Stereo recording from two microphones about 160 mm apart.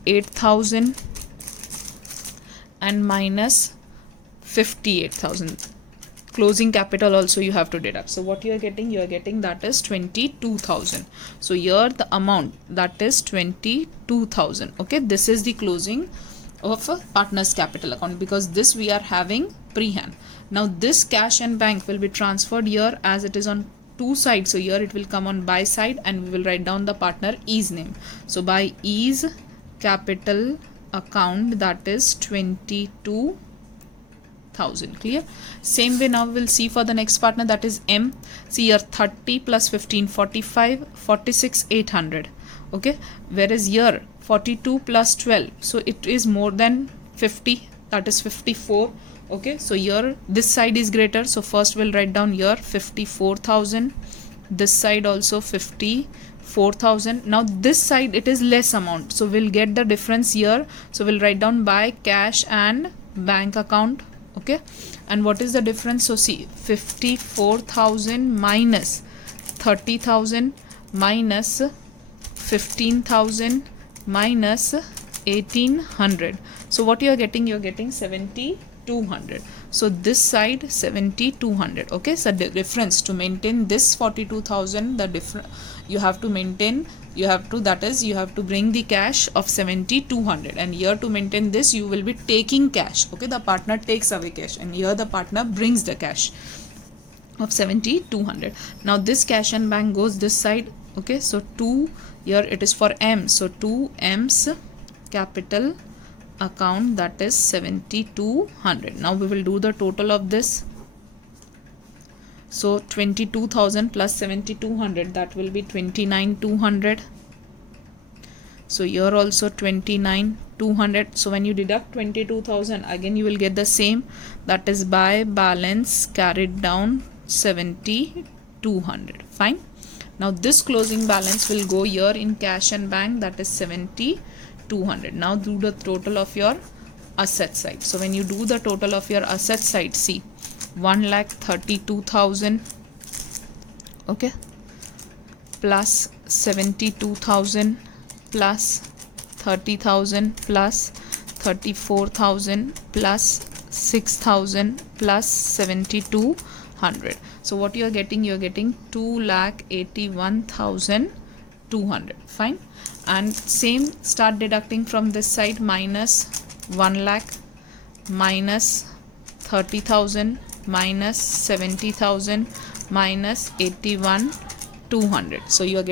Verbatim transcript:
eight thousand and minus fifty-eight thousand. Closing capital also you have to deduct. So what you are getting, you are getting that is twenty-two thousand. So here the amount, that is twenty-two thousand. Okay, this is the closing of a partner's capital account, because this we are having pre-hand. Now this cash and bank will be transferred here as it is on two sides. So here it will come on buy side, and we will write down the partner E's name. So by E's capital account, that is twenty-two thousand. Clear? Same way now we will see for the next partner, that is M. See here, thirty plus fifteen, forty-five, forty-six, eight hundred. Okay, whereas here forty-two plus twelve, so it is more than fifty, that is fifty-four. Okay, so here this side is greater, so first we'll write down here fifty-four thousand, this side also fifty-four thousand. Now this side it is less amount, so we'll get the difference here. So we'll write down by cash and bank account. Okay, and what is the difference? So see, fifty-four thousand minus thirty thousand minus fifteen thousand minus eighteen hundred. So what you are getting, you are getting seventy-two hundred. So this side seventy-two hundred. Okay, so the difference to maintain this forty-two thousand, the different you have to maintain, you have to, that is you have to bring the cash of seventy-two hundred, and here to maintain this you will be taking cash. Okay, the partner takes away cash, and here the partner brings the cash of seventy-two hundred. Now this cash and bank goes this side. Okay, so two, here it is for M, so two M's capital account, that is seventy-two hundred. Now we will do the total of this. So twenty-two thousand plus seventy-two hundred, that will be twenty-nine thousand two hundred. So here also twenty-nine thousand two hundred. So when you deduct twenty-two thousand, again you will get the same, that is by balance carried down seventy-two hundred. Fine. Now this closing balance will go here in cash and bank, that is seventy-two hundred. Now do the total of your asset side. So when you do the total of your asset side, see, one lakh thirty-two thousand, okay, plus seventy-two thousand plus thirty thousand plus thirty-four thousand plus six thousand plus seventy-two hundred. So what you are getting, you are getting two lakh eighty-one thousand two hundred. Fine. And same, start deducting from this side, minus one lakh minus thirty thousand minus seventy thousand minus eighty-one thousand two hundred. So you are getting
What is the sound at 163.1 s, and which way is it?
A woman's voice, 50° left (ahead or behind).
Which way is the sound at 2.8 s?
45° left (ahead or behind).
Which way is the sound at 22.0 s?
55° left (ahead or behind).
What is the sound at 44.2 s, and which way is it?
A woman's voice, 50° left (ahead or behind).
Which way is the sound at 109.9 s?
55° left (ahead or behind).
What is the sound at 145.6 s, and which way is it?
Speech, 60° left (ahead or behind).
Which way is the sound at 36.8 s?
30° left (ahead or behind).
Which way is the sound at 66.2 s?
60° left (ahead or behind).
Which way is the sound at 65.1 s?
40° left (ahead or behind).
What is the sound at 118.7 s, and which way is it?
Speech, 50° left (ahead or behind).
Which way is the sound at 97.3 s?
55° left (ahead or behind).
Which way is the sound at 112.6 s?
45° left (ahead or behind).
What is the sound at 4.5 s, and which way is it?
Speech, 50° left (ahead or behind).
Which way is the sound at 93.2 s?
20° left (ahead or behind).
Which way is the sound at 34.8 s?
40° left (ahead or behind).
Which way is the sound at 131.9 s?
55° left (ahead or behind).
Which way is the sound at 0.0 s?
45° left (ahead or behind).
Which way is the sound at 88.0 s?
30° left (ahead or behind).